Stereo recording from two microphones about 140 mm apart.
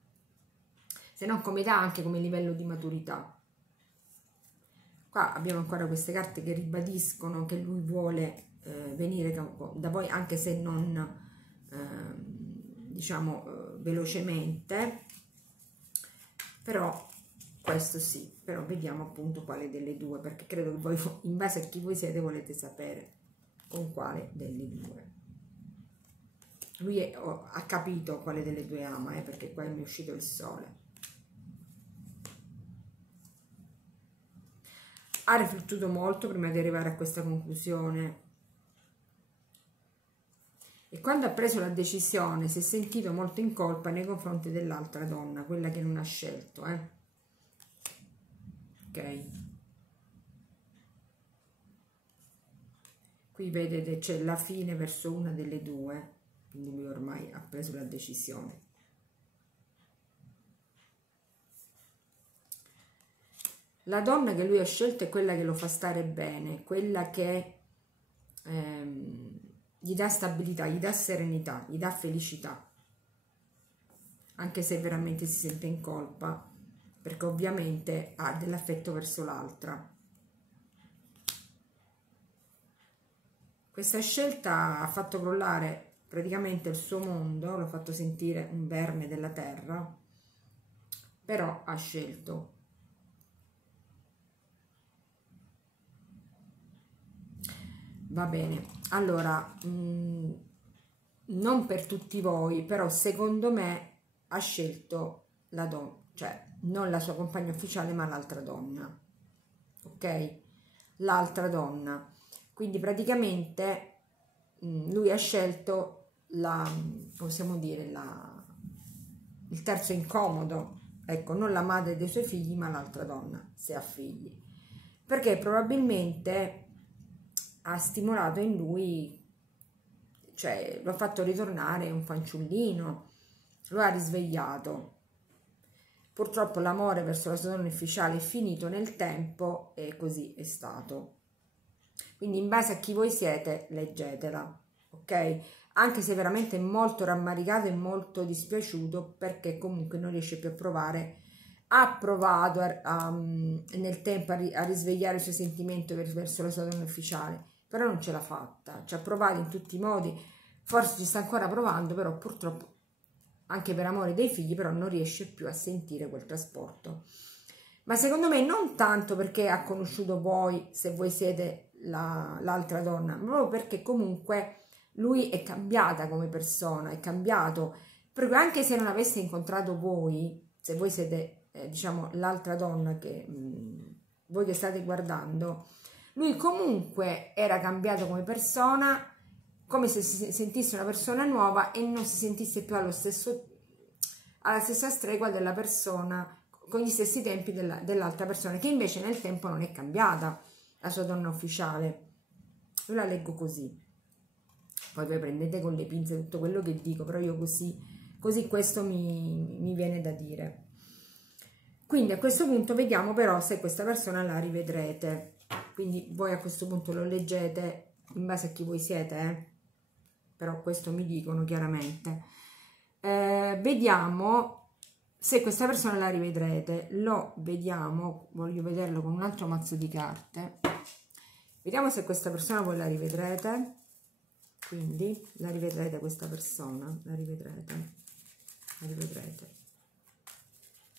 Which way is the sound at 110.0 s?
30° right (ahead or behind).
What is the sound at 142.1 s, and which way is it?
Speech, 25° right (ahead or behind).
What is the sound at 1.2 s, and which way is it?
Speech, 25° right (ahead or behind).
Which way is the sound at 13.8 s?
20° right (ahead or behind).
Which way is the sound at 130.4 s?
25° right (ahead or behind).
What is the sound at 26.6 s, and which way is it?
Speech, 25° right (ahead or behind).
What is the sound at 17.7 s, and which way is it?
Speech, 25° right (ahead or behind).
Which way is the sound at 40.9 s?
25° right (ahead or behind).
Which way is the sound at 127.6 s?
20° right (ahead or behind).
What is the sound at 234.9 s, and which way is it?
Speech, 20° right (ahead or behind).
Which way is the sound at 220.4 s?
20° right (ahead or behind).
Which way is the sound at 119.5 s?
30° right (ahead or behind).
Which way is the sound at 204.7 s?
25° right (ahead or behind).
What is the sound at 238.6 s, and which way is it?
Speech, 15° right (ahead or behind).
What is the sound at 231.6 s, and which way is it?
Speech, 25° right (ahead or behind).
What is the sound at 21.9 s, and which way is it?
Speech, 20° right (ahead or behind).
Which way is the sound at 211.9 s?
20° right (ahead or behind).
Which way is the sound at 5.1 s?
20° right (ahead or behind).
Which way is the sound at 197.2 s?
25° right (ahead or behind).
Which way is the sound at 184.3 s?
30° right (ahead or behind).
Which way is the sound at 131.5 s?
25° right (ahead or behind).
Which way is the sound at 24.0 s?
20° right (ahead or behind).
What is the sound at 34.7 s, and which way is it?
Speech, 15° right (ahead or behind).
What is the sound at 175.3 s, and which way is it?
A woman's voice, 25° right (ahead or behind).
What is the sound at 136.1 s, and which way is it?
Speech, 25° right (ahead or behind).